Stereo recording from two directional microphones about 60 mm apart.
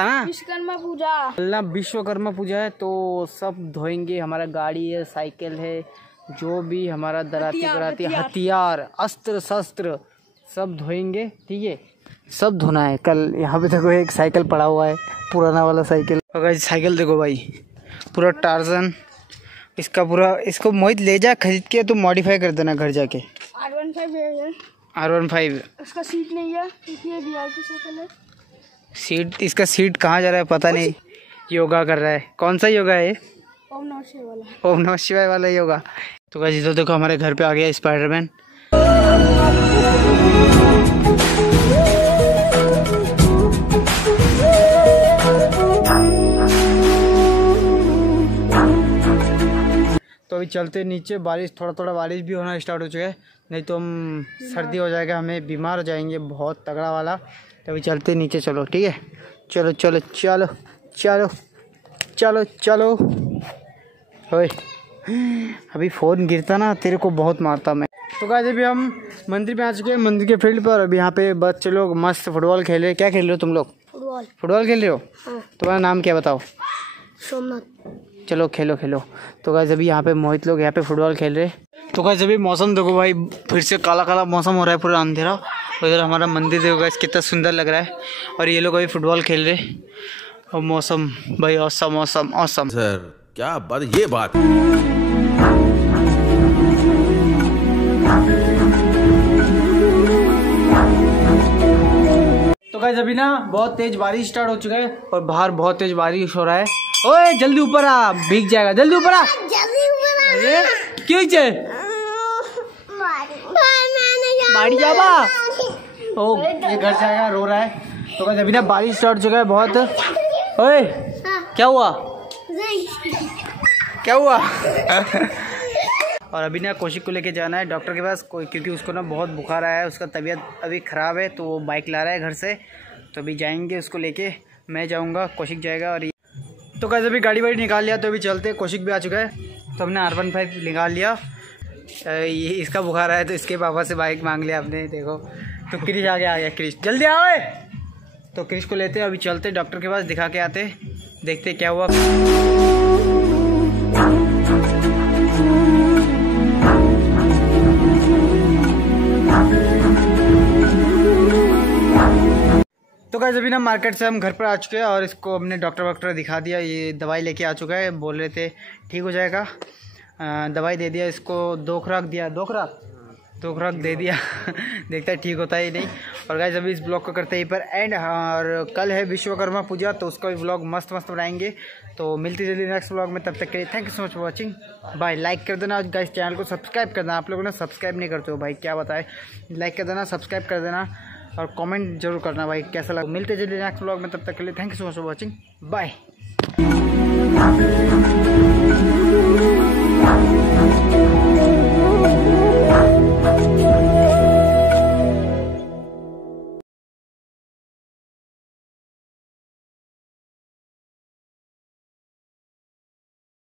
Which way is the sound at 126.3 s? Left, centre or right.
Centre.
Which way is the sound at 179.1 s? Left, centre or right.
Left.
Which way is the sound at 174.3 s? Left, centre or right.
Centre.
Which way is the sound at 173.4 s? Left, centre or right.
Centre.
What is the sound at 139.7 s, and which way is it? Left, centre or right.
Speech, right.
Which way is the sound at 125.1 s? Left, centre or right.
Left.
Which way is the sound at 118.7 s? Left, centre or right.
Right.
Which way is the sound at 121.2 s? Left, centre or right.
Centre.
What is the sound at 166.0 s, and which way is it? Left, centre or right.
A man's voice, centre.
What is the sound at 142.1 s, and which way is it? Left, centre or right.
Speech, right.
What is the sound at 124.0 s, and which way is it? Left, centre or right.
Speech, centre.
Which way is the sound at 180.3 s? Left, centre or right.
Left.